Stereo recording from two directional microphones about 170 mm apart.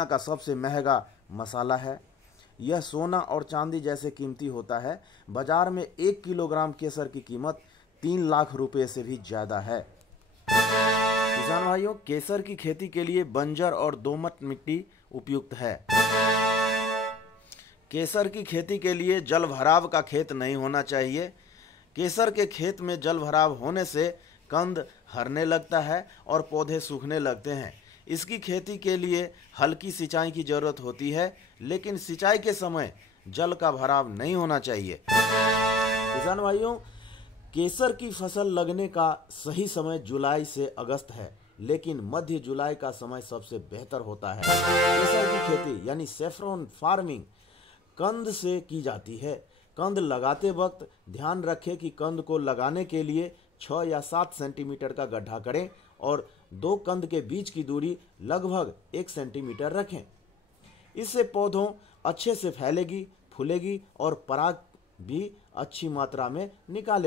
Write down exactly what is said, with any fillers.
का सबसे महंगा मसाला है। यह सोना और चांदी जैसे कीमती होता है। बाजार में एक किलोग्राम केसर की कीमत तीन लाख रुपए से भी ज़्यादा है। किसान भाइयों, केसर की खेती के लिए बंजर और दोमट मिट्टी उपयुक्त है। केसर की खेती के लिए जल भराव का खेत नहीं होना चाहिए। केसर के खेत में जल भराव होने से कंद हरने लगता है और पौधे सूखने लगते हैं। इसकी खेती के लिए हल्की सिंचाई की जरूरत होती है, लेकिन सिंचाई के समय जल का भराव नहीं होना चाहिए। किसान भाइयों, केसर की फसल लगने का सही समय जुलाई से अगस्त है, लेकिन मध्य जुलाई का समय सबसे बेहतर होता है। केसर की खेती यानी सैफरन फार्मिंग कंद से की जाती है। कंद लगाते वक्त ध्यान रखें कि कंद को लगाने के लिए छह या सात सेंटीमीटर का गड्ढा करें और दो कंद के बीच की दूरी लगभग एक सेंटीमीटर रखें। इससे पौधों अच्छे से फैलेगी, फूलेगी और पराग भी अच्छी मात्रा में निकाले।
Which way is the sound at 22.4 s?
20° left (ahead or behind).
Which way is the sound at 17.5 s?
15° left (ahead or behind).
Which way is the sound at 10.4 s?
Centre (ahead or behind).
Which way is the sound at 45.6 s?
35° left (ahead or behind).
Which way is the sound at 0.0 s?
25° left (ahead or behind).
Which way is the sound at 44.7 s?
Centre (ahead or behind).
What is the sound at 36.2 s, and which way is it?
A man's voice, 30° left (ahead or behind).